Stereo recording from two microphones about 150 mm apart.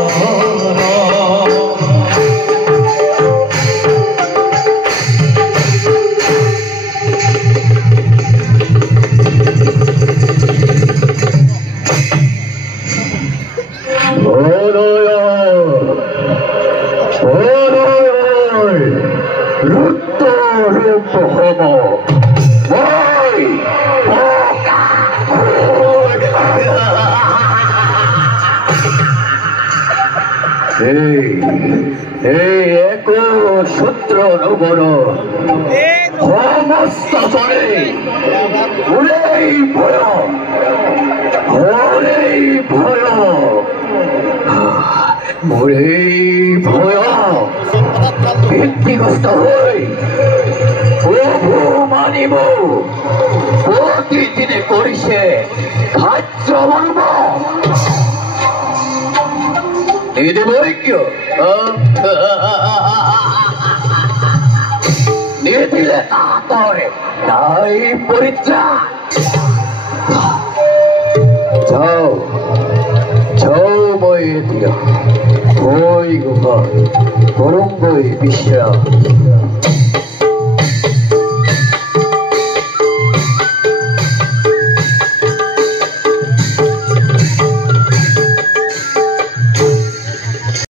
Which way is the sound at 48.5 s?
35° right (ahead or behind).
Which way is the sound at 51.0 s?
35° right (ahead or behind).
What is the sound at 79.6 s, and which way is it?
Music, 30° right (ahead or behind).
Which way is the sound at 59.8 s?
30° right (ahead or behind).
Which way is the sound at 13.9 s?
30° right (ahead or behind).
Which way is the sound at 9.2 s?
25° right (ahead or behind).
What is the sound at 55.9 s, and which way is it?
Speech, 30° right (ahead or behind).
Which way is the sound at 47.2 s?
30° right (ahead or behind).